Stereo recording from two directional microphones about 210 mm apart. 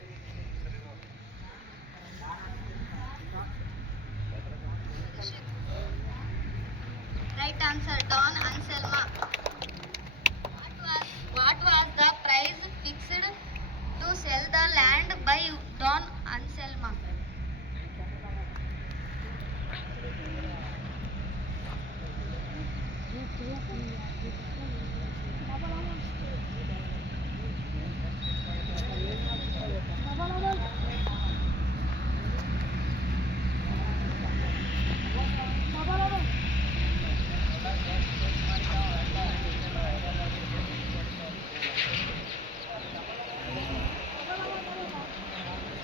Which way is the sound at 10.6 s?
25° right (ahead or behind).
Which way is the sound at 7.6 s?
10° right (ahead or behind).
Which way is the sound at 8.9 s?
15° right (ahead or behind).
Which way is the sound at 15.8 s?
5° right (ahead or behind).